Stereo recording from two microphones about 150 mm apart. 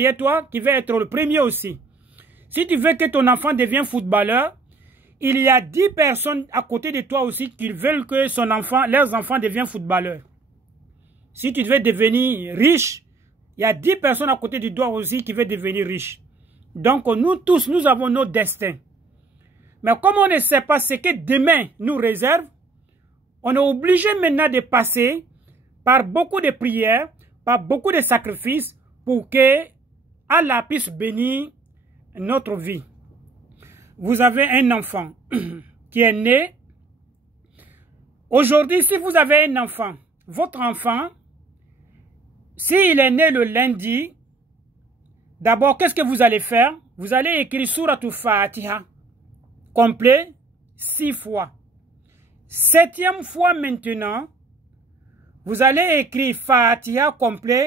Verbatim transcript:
Et toi qui veux être le premier aussi. Si tu veux que ton enfant devienne footballeur, il y a dix personnes à côté de toi aussi qui veulent que son enfant, leurs enfants deviennent footballeurs. Si tu veux devenir riche, il y a dix personnes à côté de toi aussi qui veulent devenir riches. Donc nous tous, nous avons nos destins. Mais comme on ne sait pas ce que demain nous réserve, on est obligé maintenant de passer par beaucoup de prières, par beaucoup de sacrifices pour que Allah puisse bénir notre vie. Vous avez un enfant qui est né. Aujourd'hui, si vous avez un enfant, votre enfant, s'il est né le lundi, d'abord, qu'est-ce que vous allez faire? Vous allez écrire Suratul Fatiha complet six fois. Septième fois maintenant, vous allez écrire Fatiha complet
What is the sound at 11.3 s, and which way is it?
Speech, 15° right (ahead or behind).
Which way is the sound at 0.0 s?
15° right (ahead or behind).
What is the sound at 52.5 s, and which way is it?
Speech, 15° right (ahead or behind).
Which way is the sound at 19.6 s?
15° right (ahead or behind).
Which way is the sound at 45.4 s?
15° right (ahead or behind).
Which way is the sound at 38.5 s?
15° right (ahead or behind).